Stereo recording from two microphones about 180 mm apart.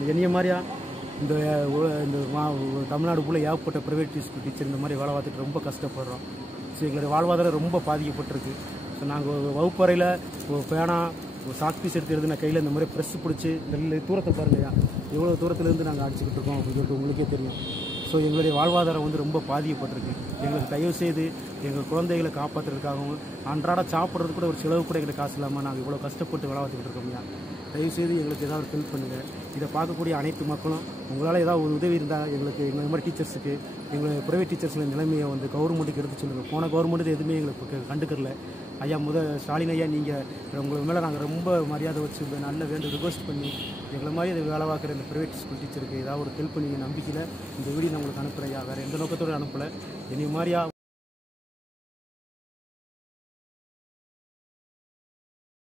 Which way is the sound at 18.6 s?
10° right (ahead or behind).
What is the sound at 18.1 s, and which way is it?
Speech, 25° right (ahead or behind).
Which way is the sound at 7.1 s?
10° right (ahead or behind).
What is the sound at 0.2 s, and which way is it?
Speech, 5° right (ahead or behind).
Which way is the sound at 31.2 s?
10° right (ahead or behind).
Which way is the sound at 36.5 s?
10° right (ahead or behind).